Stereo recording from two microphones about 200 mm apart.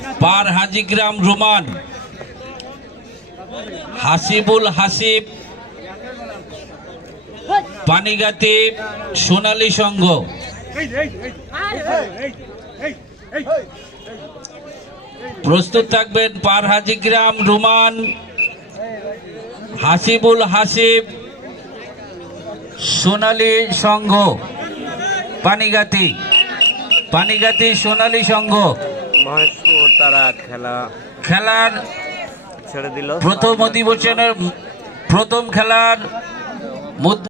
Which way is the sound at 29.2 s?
15° left (ahead or behind).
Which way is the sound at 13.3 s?
5° right (ahead or behind).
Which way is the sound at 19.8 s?
30° right (ahead or behind).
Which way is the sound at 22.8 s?
20° right (ahead or behind).